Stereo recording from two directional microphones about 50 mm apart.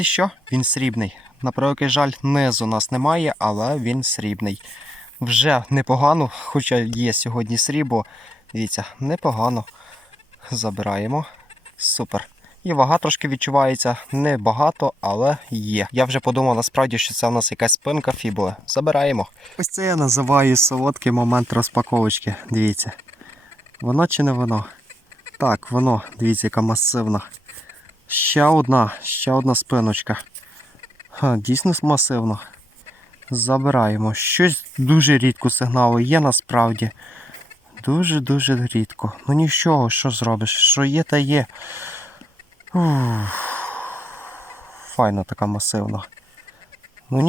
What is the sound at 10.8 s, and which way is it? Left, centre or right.
Speech, centre.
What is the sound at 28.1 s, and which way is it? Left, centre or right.
Speech, right.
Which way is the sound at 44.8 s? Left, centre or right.
Right.